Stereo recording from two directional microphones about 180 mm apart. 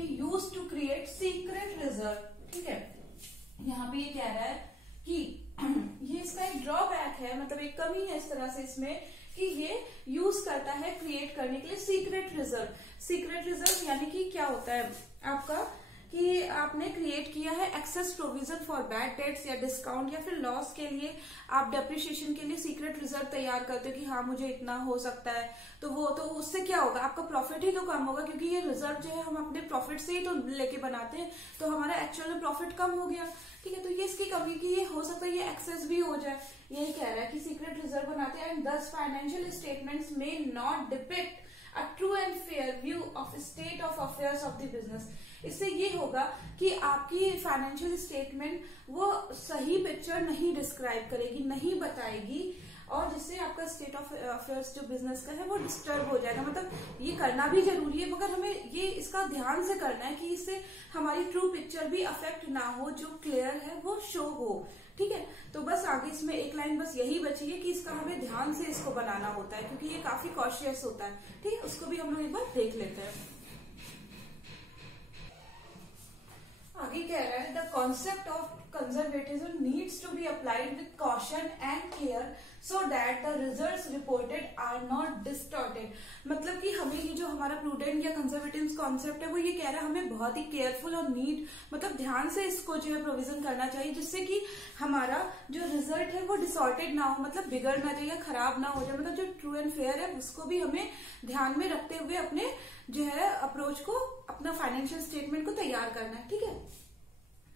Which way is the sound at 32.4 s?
Centre (ahead or behind).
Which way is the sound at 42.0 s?
Centre (ahead or behind).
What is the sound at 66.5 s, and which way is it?
A woman's voice, 15° right (ahead or behind).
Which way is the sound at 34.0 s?
15° right (ahead or behind).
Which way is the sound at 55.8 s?
15° right (ahead or behind).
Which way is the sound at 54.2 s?
15° right (ahead or behind).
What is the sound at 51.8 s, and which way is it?
A woman's voice, centre (ahead or behind).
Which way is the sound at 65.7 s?
Centre (ahead or behind).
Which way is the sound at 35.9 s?
5° right (ahead or behind).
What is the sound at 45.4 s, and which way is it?
A woman's voice, 15° right (ahead or behind).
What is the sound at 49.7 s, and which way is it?
A woman's voice, 15° right (ahead or behind).